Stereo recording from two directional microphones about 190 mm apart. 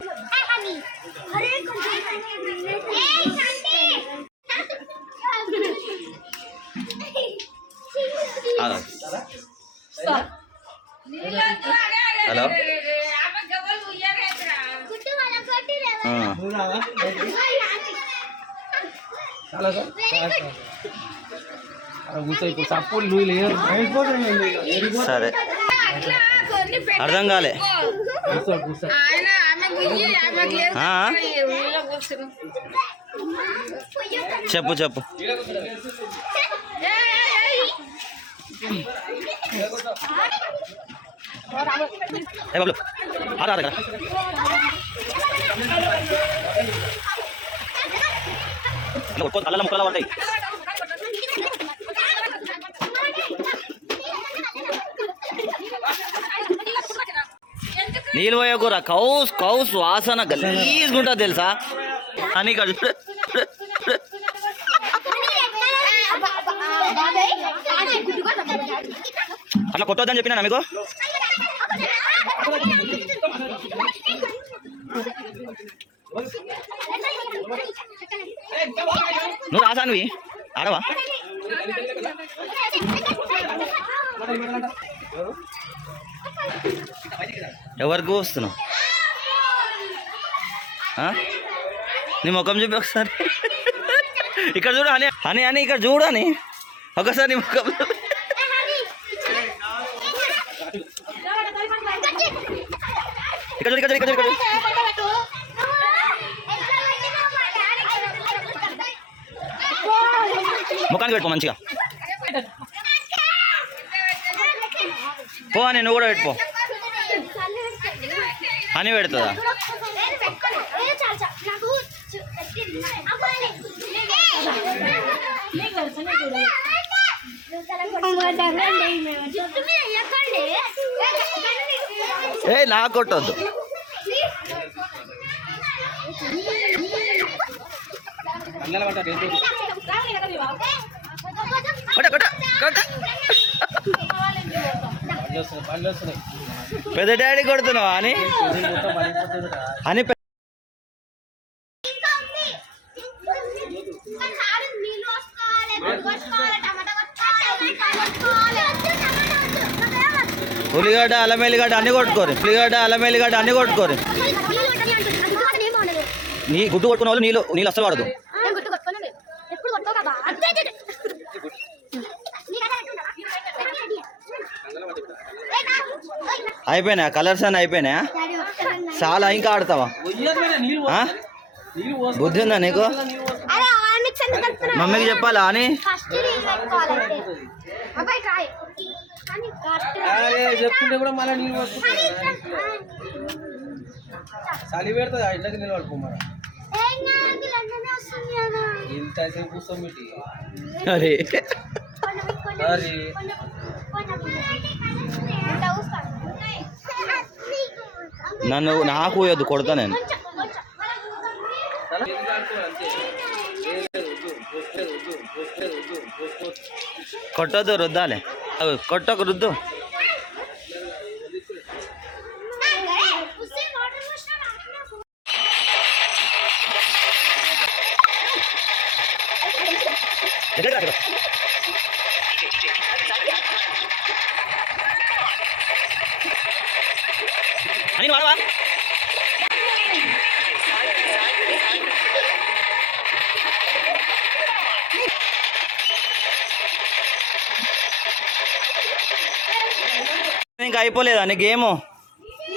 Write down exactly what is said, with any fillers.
hello సరే అర్థం కాలే చెప్పు చెప్పు కళ్ళ ముక్కలు పడతాయి నీళ్ళు పోయకూర కౌస్ కౌస్ వాసన గలీజ్గుంటుంది తెలుసా అని అట్లా కొట్టొద్దని చెప్పినా మీకు నువ్వు రాసానువి ఆడవా ఎవరికి వస్తున్నావు నీ ముఖం చూపి ఒకసారి ఇక్కడ చూడు అని అని అని ఇక్కడ చూడు అని ఒకసారి నీ ముఖం ఇక్కడ ఇక్కడ ఇక్కడ ఇక్కడ ముఖానికి పెట్టుకో మంచిగా పో అని నువ్వు కూడా పెట్టుకో అని పెడుతుందా ఏ నాకు కొట్టొద్దు పెద్ద డాడీ కొడుతున్నావా అని అని ఉల్లిగడ్డ అల్లం ఎల్లిగడ్డ అన్ని కొట్టుకోరు ఉల్లిగడ్డ అల్లం ఎల్లిగడ్డ అన్ని కొట్టుకోరు నీ గుడ్డు కొట్టుకున్న వాళ్ళు నీళ్ళు నీళ్ళు అసలు వాడదు అయిపోయినా కలర్స్ అని అయిపోయినాయా చాలా ఇంకా ఆడతావా బుద్ధి ఉందా నీకు మమ్మీకి చెప్పాలా అని చెప్తుంటే కూడా మళ్ళీ నీళ్ళు వస్తుంది చలి పెడుతుంది ఇళ్ళకి నీళ్ళు పడుకోమరా ఇంతసేపు కూర్చోబెట్టి అరే అరే నన్ను నాకు పోయొద్దు కొడతా నేను కొట్టొద్దు రుద్దాలే కొట్టకు రుద్దు అని వాడవా ఇంకా అయిపోలేదా నీ గేము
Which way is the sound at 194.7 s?
25° left (ahead or behind).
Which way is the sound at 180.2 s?
40° right (ahead or behind).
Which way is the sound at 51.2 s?
30° right (ahead or behind).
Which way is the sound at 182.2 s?
Centre (ahead or behind).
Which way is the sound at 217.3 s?
Centre (ahead or behind).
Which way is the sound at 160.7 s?
5° right (ahead or behind).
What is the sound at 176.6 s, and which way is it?
A man's voice, centre (ahead or behind).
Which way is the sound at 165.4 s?
40° left (ahead or behind).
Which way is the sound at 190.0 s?
20° left (ahead or behind).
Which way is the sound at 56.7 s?
25° right (ahead or behind).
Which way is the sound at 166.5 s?
5° right (ahead or behind).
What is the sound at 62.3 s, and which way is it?
Chuckle, 5° left (ahead or behind).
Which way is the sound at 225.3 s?
35° left (ahead or behind).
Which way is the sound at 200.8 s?
Centre (ahead or behind).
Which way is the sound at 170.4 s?
40° left (ahead or behind).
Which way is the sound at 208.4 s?
Centre (ahead or behind).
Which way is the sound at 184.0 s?
Centre (ahead or behind).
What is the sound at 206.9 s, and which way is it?
Children playing, 10° right (ahead or behind).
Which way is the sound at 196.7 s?
25° right (ahead or behind).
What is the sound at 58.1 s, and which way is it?
Speech, 5° left (ahead or behind).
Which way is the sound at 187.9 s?
10° right (ahead or behind).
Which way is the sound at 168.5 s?
10° left (ahead or behind).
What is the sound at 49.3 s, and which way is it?
Speech, centre (ahead or behind).